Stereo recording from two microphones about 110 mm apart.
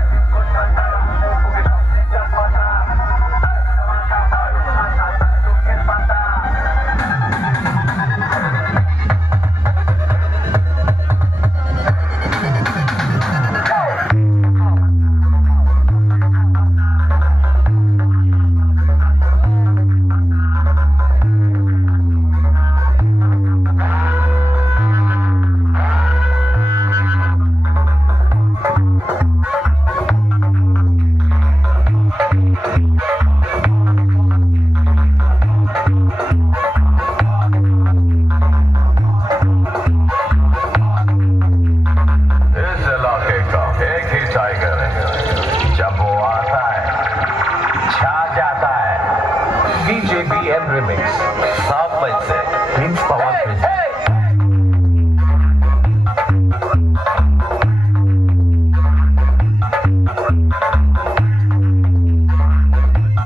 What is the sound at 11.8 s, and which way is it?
Music, 5° right (ahead or behind).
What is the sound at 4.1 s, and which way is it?
Music, 30° left (ahead or behind).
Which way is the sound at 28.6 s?
20° right (ahead or behind).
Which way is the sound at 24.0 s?
15° right (ahead or behind).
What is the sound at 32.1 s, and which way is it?
Music, 5° right (ahead or behind).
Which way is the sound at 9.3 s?
20° right (ahead or behind).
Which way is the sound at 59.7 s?
5° right (ahead or behind).